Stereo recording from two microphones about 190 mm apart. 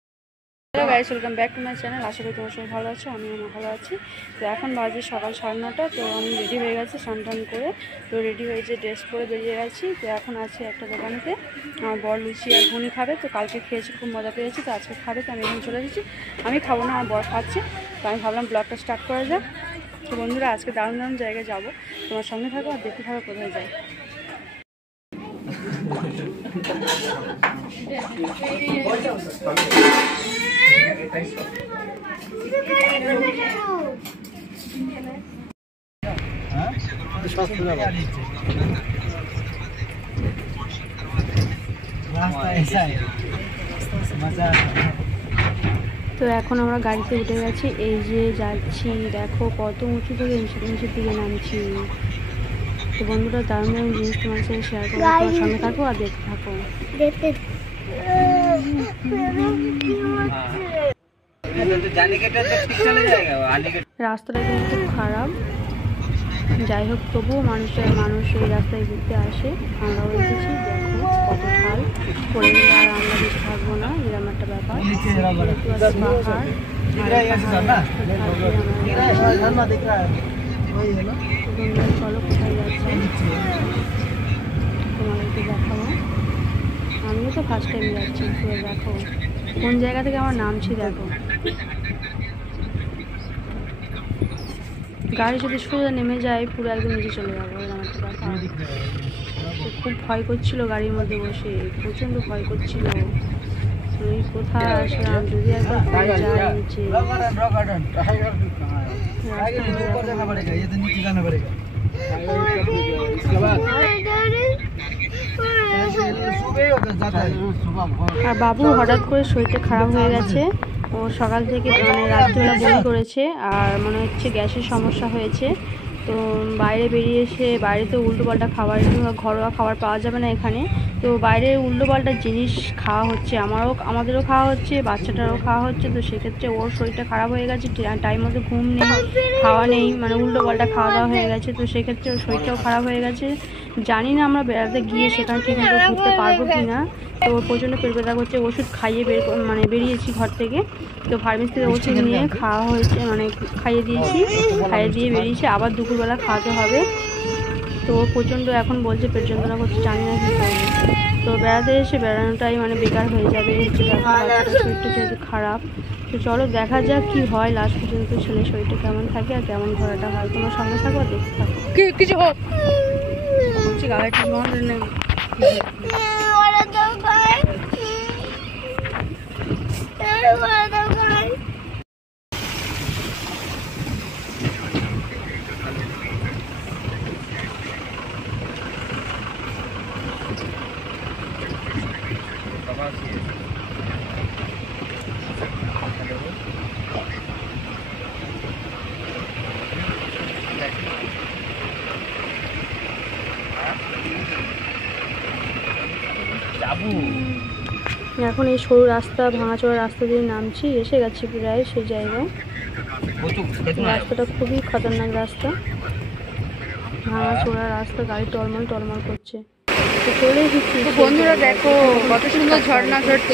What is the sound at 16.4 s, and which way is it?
Speech, 5° left (ahead or behind).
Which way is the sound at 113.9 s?
20° left (ahead or behind).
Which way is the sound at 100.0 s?
Centre (ahead or behind).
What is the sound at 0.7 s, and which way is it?
Speech, 5° right (ahead or behind).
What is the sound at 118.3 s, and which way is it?
Speech, centre (ahead or behind).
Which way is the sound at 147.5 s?
Centre (ahead or behind).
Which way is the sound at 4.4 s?
Centre (ahead or behind).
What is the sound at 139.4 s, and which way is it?
Speech, centre (ahead or behind).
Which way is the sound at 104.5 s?
Centre (ahead or behind).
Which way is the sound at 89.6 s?
Centre (ahead or behind).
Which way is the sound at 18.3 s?
Centre (ahead or behind).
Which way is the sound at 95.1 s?
Centre (ahead or behind).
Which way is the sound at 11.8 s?
Centre (ahead or behind).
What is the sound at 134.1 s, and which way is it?
Speech, centre (ahead or behind).